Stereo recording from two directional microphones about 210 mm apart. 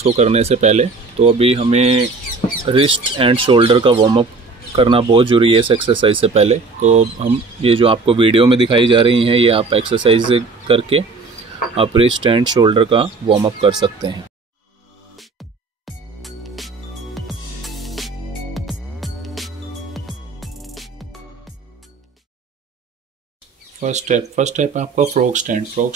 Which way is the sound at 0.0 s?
30° right (ahead or behind).